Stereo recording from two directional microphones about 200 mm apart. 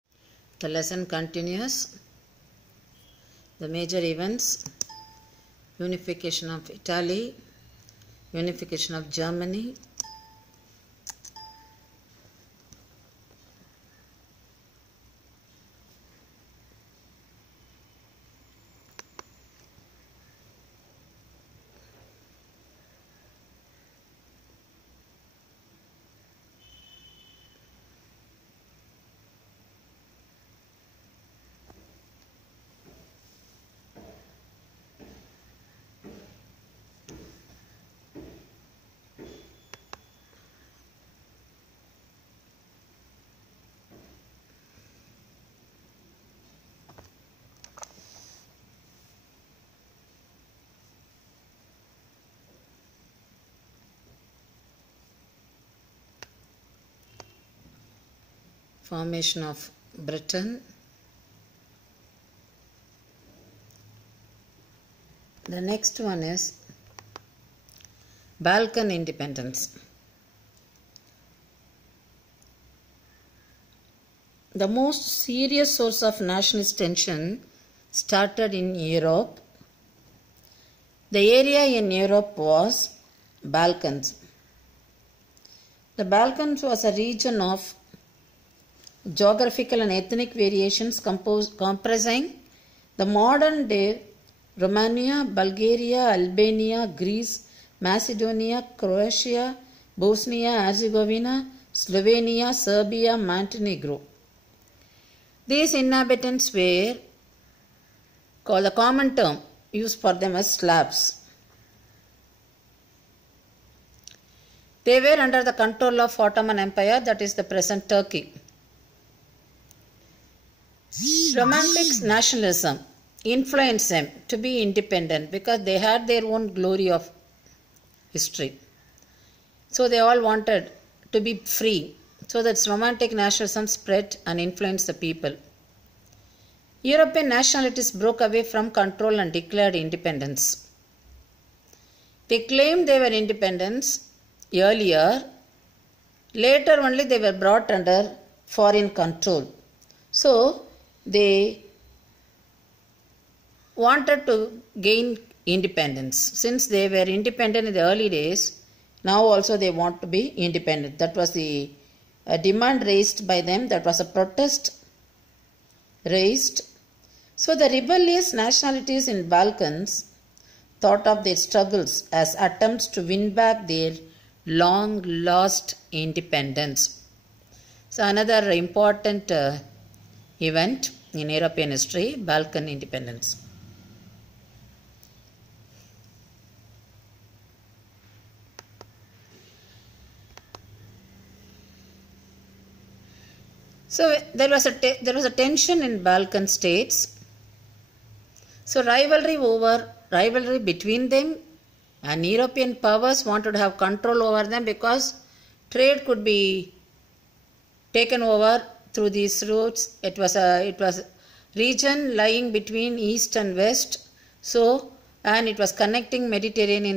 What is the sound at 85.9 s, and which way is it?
Speech, 5° left (ahead or behind).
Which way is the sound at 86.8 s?
10° left (ahead or behind).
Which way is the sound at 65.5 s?
15° right (ahead or behind).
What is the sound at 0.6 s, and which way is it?
Speech, centre (ahead or behind).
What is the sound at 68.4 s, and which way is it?
Speech, 5° right (ahead or behind).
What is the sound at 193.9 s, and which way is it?
A woman's voice, centre (ahead or behind).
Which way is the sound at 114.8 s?
Centre (ahead or behind).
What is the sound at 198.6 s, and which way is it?
Speech, centre (ahead or behind).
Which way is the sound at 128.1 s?
Centre (ahead or behind).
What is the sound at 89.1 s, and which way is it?
A woman's voice, 5° left (ahead or behind).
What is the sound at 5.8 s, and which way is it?
Speech, centre (ahead or behind).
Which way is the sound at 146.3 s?
Centre (ahead or behind).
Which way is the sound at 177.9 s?
Centre (ahead or behind).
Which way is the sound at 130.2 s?
Centre (ahead or behind).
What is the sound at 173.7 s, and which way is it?
A woman's voice, 5° left (ahead or behind).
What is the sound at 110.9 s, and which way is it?
Speech, 30° left (ahead or behind).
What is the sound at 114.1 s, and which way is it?
Chewing, centre (ahead or behind).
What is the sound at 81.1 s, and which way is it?
Speech, centre (ahead or behind).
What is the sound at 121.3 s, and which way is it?
A woman's voice, centre (ahead or behind).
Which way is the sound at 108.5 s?
Centre (ahead or behind).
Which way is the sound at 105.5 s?
5° left (ahead or behind).